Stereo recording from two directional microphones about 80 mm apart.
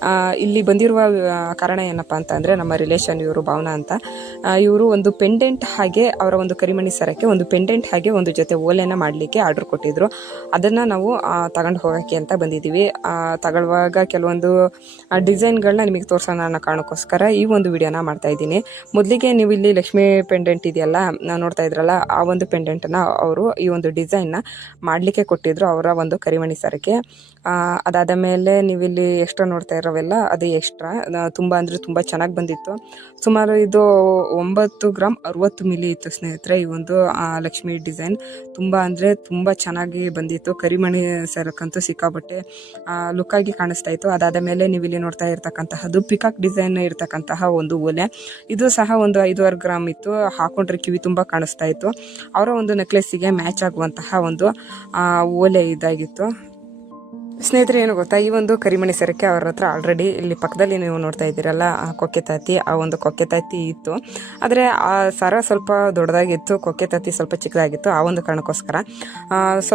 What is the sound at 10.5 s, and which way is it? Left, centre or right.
Speech, right.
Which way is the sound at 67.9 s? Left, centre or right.
Centre.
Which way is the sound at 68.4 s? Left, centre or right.
Centre.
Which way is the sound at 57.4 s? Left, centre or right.
Right.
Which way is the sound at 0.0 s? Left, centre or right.
Right.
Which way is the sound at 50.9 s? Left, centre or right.
Right.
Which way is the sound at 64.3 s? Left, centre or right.
Right.